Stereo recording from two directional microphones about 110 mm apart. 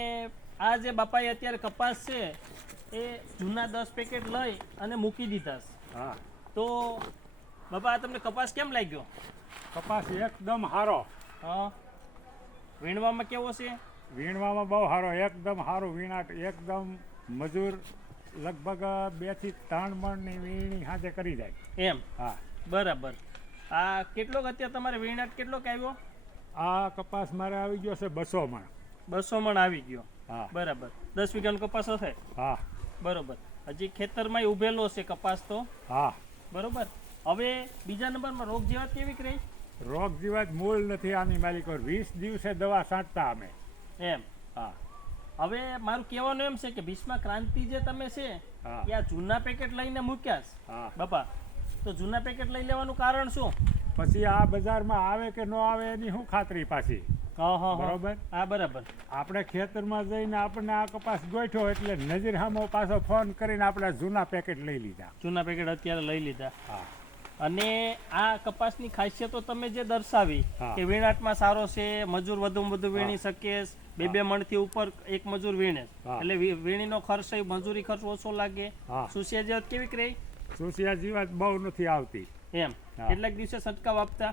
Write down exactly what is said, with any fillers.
આ જે બાપાએ અત્યારે કપાસ છે એ જૂના દસ પેકેટ લઈ અને મૂકી દીધા છે. હા તો બાપા તમને કપાસ કેમ લાગ્યો? કપાસ એકદમ સારો. હા વીણવામાં કેવો છે? વીણવામાં બહુ સારો, એકદમ સારું વીણાટ, એકદમ મજૂર લગભગ બે થી ત્રણ મણની વીણી હાથે કરી જાય એમ. હા બરાબર. આ કેટલોક અત્યારે તમારે વીણાટ કેટલોક આવ્યો? આ કપાસ મારે આવી ગયો છે બસો મણ. બસો મણ આવી ગયો. હા બરાબર. દસ વીઘાનો કપાસ હશે? હા બરોબર. હજી ખેતરમાં ઉભેલો છે કપાસ તો? હા બરોબર. હવે બીજા નંબરમાં રોગ જીવાત કેવી રહી? રોગ જીવાત મૂળ નથી આની માલિકો. વીસ દિવસે દવા છાંટતા અમે એમ. હા હવે મારું કહેવાનું એમ છે કે ભીષ્મા ક્રાંતિ જે તમે છે એ આ જૂના પેકેટ લઈને મૂક્યા બાપા, તો જૂના પેકેટ લઈ લેવાનું કારણ શું? પછી આ બજારમાં આવે કે ન આવે એની શું ખાતરી પાછી? હા હા બરોબર. હા બરાબર. આપણે ખેતરમાં જઈને આપણને આ કપાસ ગોઠ્યો એટલે નજર સામે પાછો ફોન કરીને આપણે જૂના પેકેટ લઈ લીધા. જૂના પેકેટ અત્યારે લઈ લીધા. હા અને આ કપાસની ખાસિયતો તમે જે દર્શાવી કે વીણાટમાં સારો છે, મજૂર વધુ વધુ વીણી શકે, બે બે મણથી ઉપર એક મજૂર વીણે એટલે વીણીનો ખર્ચ મજૂરી ખર્ચ ઓછો લાગે. સુસિયા જીવાત કેવી રહી? સુસિયા જીવાત બહુ નથી આવતી એમ. કેટલાક દિવસે છંટકાવ આપતા?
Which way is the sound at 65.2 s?
5° left (ahead or behind).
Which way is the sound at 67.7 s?
10° left (ahead or behind).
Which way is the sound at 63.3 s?
15° left (ahead or behind).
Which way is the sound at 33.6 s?
10° left (ahead or behind).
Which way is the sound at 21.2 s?
10° left (ahead or behind).